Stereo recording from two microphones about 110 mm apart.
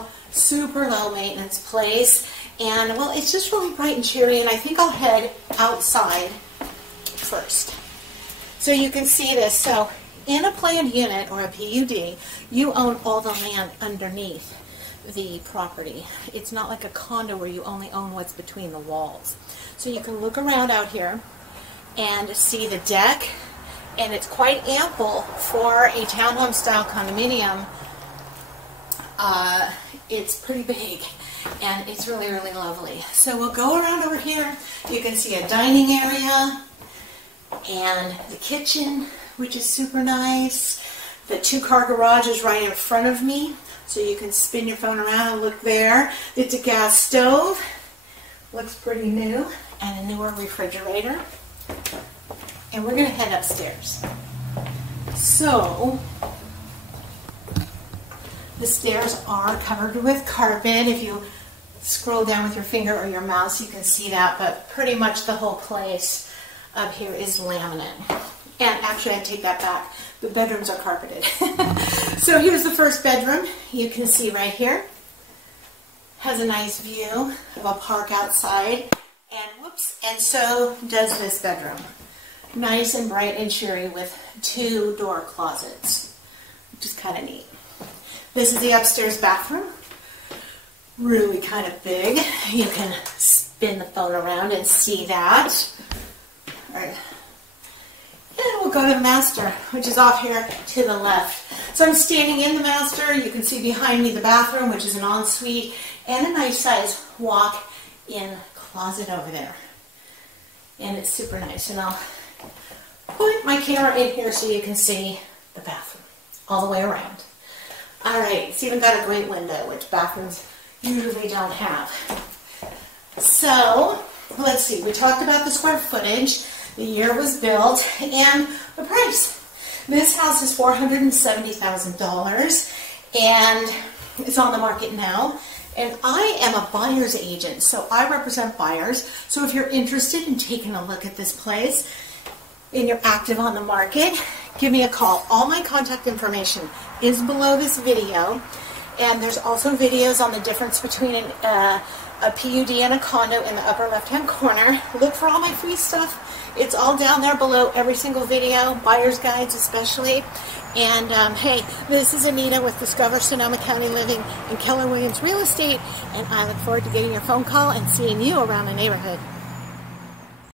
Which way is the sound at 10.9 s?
45° right (ahead or behind).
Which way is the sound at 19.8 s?
50° right (ahead or behind).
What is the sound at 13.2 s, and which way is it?
Speech, 65° right (ahead or behind).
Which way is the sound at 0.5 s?
35° right (ahead or behind).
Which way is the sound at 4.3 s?
40° right (ahead or behind).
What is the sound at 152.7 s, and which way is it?
A woman's voice, 40° right (ahead or behind).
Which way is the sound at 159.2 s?
45° right (ahead or behind).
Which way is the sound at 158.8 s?
30° right (ahead or behind).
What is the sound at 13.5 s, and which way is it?
A woman's voice, 50° right (ahead or behind).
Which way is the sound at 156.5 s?
50° right (ahead or behind).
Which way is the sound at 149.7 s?
45° right (ahead or behind).